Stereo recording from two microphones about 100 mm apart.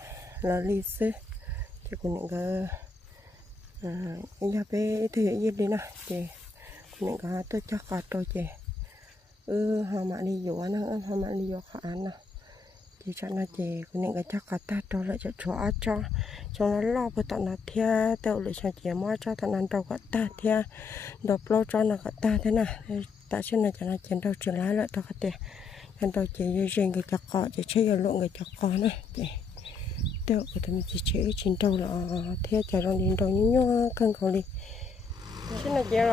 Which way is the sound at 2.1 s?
25° right (ahead or behind).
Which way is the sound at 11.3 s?
50° right (ahead or behind).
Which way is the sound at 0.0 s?
30° right (ahead or behind).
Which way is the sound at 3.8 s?
35° right (ahead or behind).